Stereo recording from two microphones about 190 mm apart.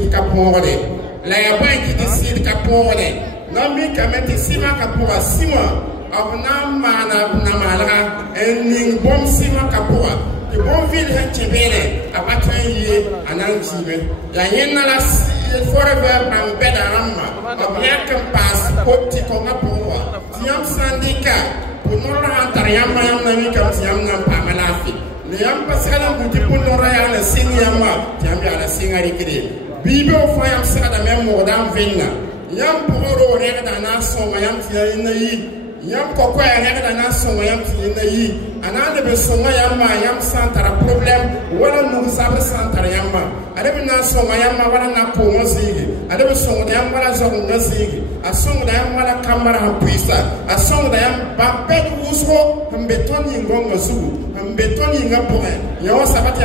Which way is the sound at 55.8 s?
55° right (ahead or behind).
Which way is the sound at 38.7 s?
55° right (ahead or behind).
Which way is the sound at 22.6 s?
55° right (ahead or behind).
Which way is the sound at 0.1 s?
55° right (ahead or behind).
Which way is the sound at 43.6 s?
55° right (ahead or behind).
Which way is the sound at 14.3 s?
55° right (ahead or behind).